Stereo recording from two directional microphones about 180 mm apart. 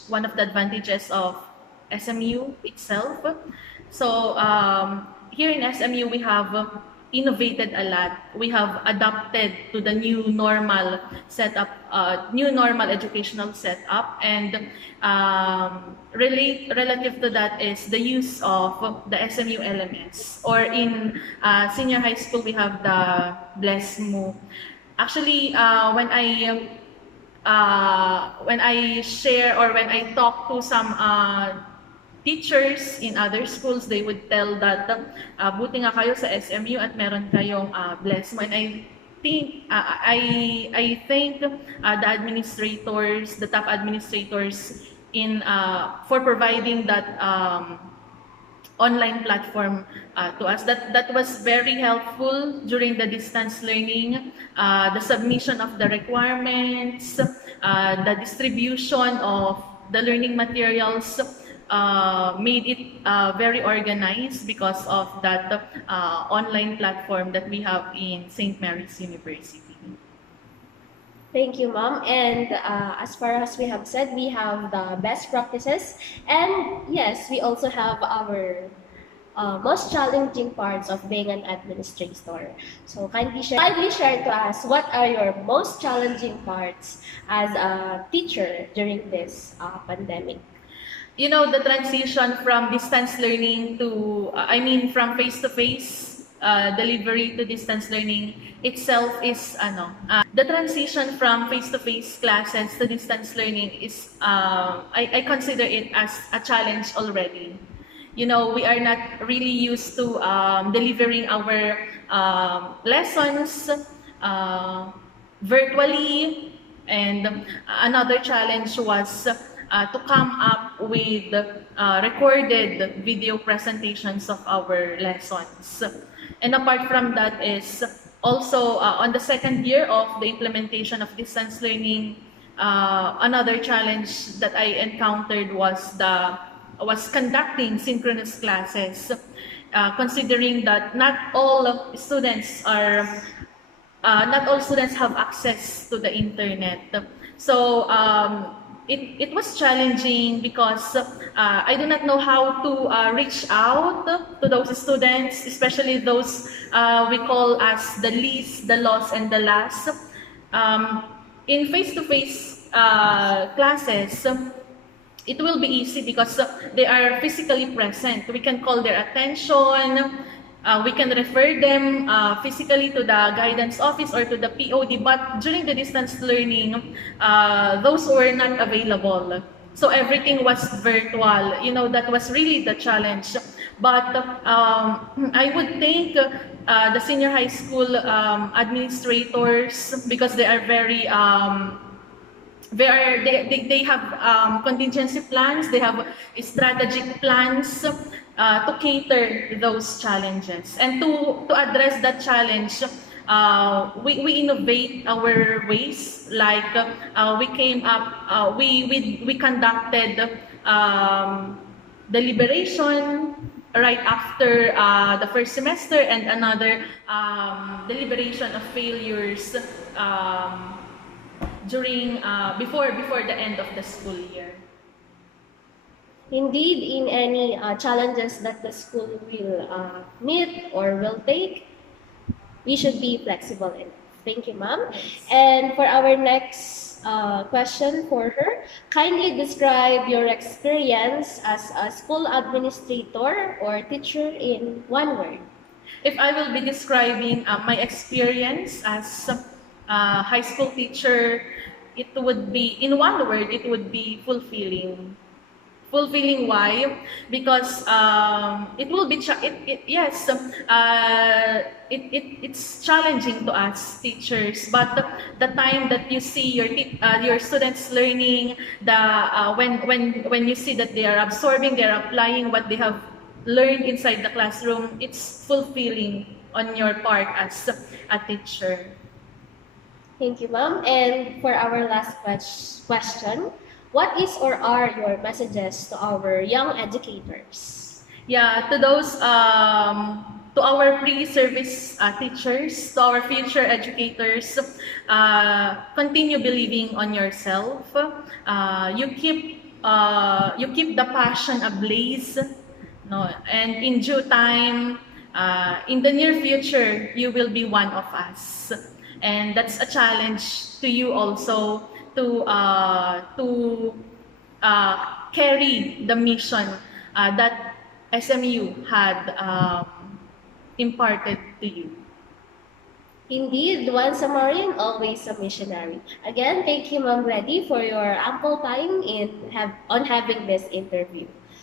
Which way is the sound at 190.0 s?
25° right (ahead or behind).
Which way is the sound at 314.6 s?
25° right (ahead or behind).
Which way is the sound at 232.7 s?
20° left (ahead or behind).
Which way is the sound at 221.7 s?
25° right (ahead or behind).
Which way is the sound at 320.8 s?
25° right (ahead or behind).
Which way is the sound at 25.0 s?
25° right (ahead or behind).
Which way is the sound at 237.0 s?
25° left (ahead or behind).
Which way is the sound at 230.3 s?
20° left (ahead or behind).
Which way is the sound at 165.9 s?
25° right (ahead or behind).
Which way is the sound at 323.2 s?
20° left (ahead or behind).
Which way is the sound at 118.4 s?
25° right (ahead or behind).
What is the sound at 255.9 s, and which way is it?
A woman's voice, 25° right (ahead or behind).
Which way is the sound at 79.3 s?
20° left (ahead or behind).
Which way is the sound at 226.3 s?
20° left (ahead or behind).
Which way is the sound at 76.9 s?
20° left (ahead or behind).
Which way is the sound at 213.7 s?
25° right (ahead or behind).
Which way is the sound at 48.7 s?
25° right (ahead or behind).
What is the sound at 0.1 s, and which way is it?
A woman's voice, 25° right (ahead or behind).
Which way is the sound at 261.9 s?
25° right (ahead or behind).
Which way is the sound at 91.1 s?
25° right (ahead or behind).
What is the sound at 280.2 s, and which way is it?
A woman's voice, 25° left (ahead or behind).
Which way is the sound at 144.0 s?
25° right (ahead or behind).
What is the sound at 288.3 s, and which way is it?
A woman's voice, 25° right (ahead or behind).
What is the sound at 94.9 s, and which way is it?
A woman's voice, 25° right (ahead or behind).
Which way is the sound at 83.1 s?
20° left (ahead or behind).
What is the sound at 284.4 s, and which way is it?
A woman's voice, 20° left (ahead or behind).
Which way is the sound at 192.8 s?
25° right (ahead or behind).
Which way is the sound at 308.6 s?
25° right (ahead or behind).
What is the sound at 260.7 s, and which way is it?
Mantra, 25° right (ahead or behind).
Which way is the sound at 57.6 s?
25° right (ahead or behind).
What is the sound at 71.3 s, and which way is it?
A woman's voice, 20° left (ahead or behind).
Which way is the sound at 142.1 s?
25° right (ahead or behind).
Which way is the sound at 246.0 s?
25° right (ahead or behind).